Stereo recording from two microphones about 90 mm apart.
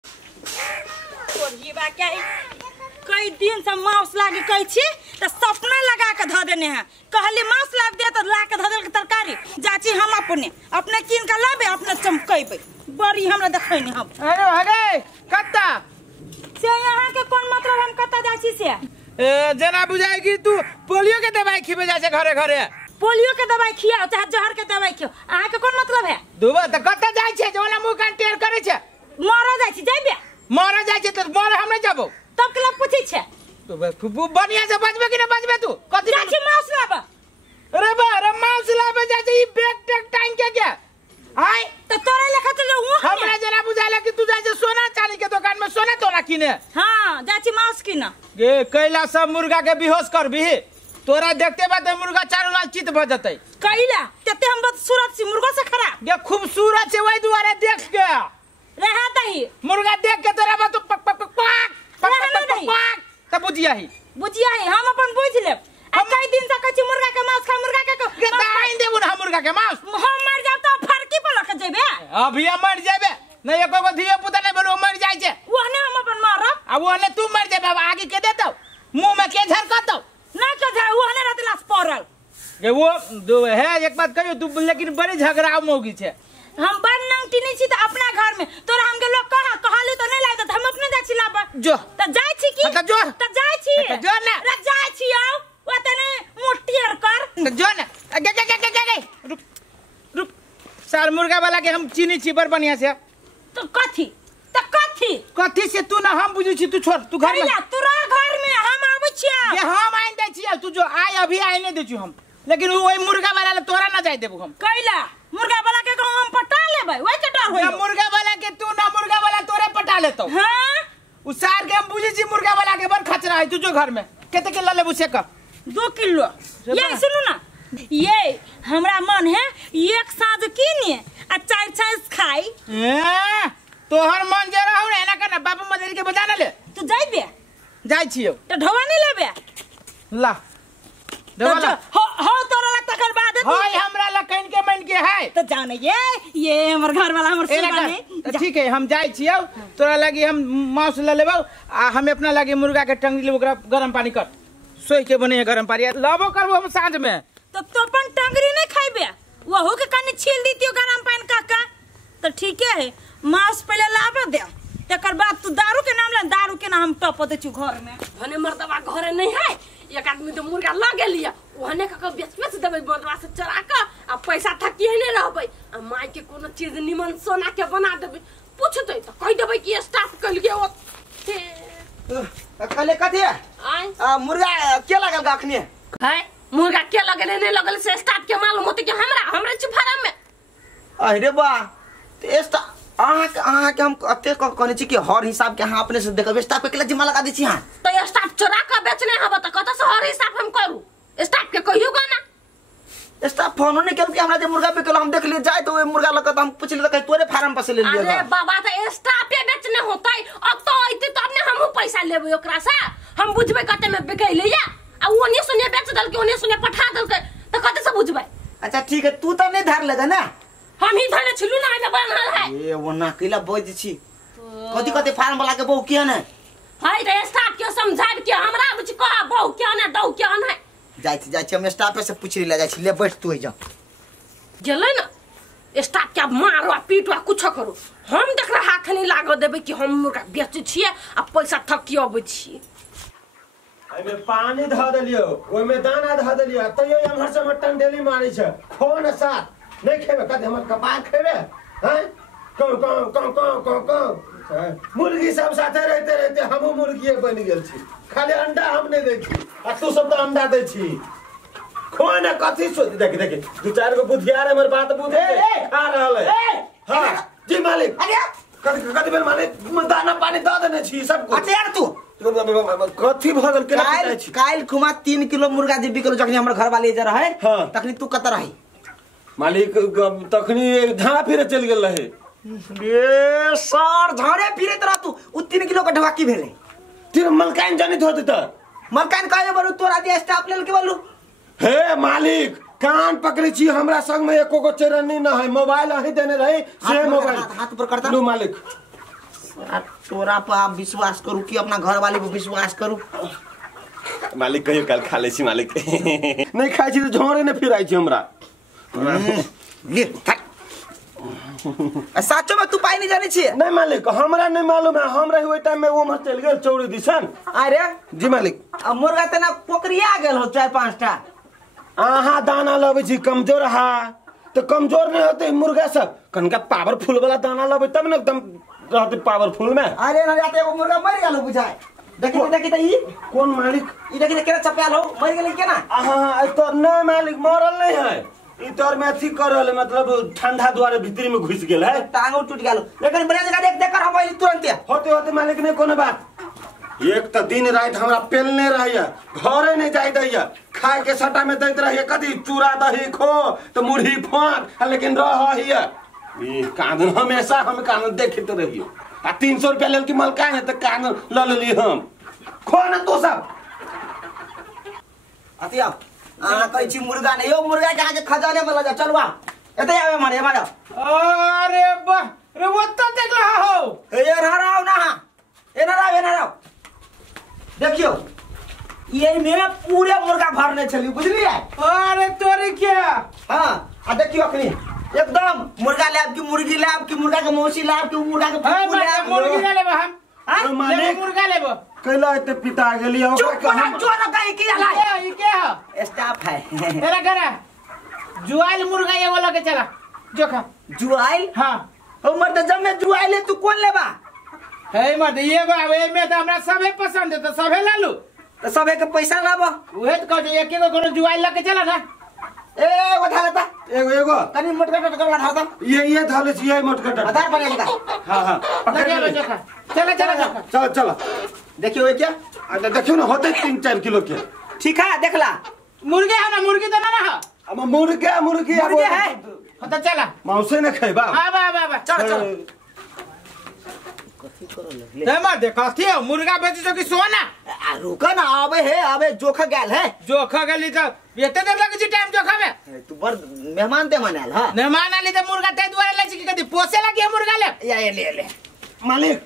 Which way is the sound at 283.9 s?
5° left (ahead or behind).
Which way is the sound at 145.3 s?
10° right (ahead or behind).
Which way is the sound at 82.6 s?
5° left (ahead or behind).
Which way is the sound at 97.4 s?
5° left (ahead or behind).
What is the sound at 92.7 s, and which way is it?
Speech, 5° left (ahead or behind).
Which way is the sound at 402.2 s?
10° right (ahead or behind).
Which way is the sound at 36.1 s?
10° right (ahead or behind).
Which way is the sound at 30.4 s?
5° left (ahead or behind).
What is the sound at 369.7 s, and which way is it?
Speech, 5° left (ahead or behind).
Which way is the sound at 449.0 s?
35° right (ahead or behind).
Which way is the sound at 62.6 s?
5° left (ahead or behind).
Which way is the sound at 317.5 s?
5° left (ahead or behind).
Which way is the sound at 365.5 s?
25° right (ahead or behind).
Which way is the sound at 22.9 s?
15° right (ahead or behind).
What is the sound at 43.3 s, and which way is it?
Speech, 5° left (ahead or behind).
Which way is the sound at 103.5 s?
Centre (ahead or behind).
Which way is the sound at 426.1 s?
10° right (ahead or behind).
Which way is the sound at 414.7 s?
10° right (ahead or behind).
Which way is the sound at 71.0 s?
5° right (ahead or behind).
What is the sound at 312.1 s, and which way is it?
A man's voice, centre (ahead or behind).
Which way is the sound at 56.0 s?
5° left (ahead or behind).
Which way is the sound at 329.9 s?
10° left (ahead or behind).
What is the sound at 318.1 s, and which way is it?
A man's voice, 5° right (ahead or behind).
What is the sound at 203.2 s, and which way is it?
Speech, 5° right (ahead or behind).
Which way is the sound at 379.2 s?
10° right (ahead or behind).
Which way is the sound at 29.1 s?
10° right (ahead or behind).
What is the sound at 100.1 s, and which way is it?
Dog, 5° left (ahead or behind).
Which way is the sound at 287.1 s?
5° right (ahead or behind).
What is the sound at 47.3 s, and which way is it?
Speech, 10° right (ahead or behind).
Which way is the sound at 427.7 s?
5° left (ahead or behind).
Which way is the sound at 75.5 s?
15° right (ahead or behind).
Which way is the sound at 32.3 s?
10° right (ahead or behind).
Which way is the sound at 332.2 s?
5° left (ahead or behind).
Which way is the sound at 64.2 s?
10° right (ahead or behind).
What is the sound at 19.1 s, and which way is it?
Speech, centre (ahead or behind).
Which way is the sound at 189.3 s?
10° left (ahead or behind).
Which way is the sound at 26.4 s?
10° left (ahead or behind).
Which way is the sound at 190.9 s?
5° right (ahead or behind).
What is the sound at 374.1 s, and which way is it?
Speech, 5° right (ahead or behind).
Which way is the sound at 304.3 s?
5° right (ahead or behind).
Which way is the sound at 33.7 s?
10° left (ahead or behind).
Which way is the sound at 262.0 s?
10° right (ahead or behind).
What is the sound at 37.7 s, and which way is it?
Speech, 5° left (ahead or behind).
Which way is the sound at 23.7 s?
10° right (ahead or behind).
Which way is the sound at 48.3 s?
5° left (ahead or behind).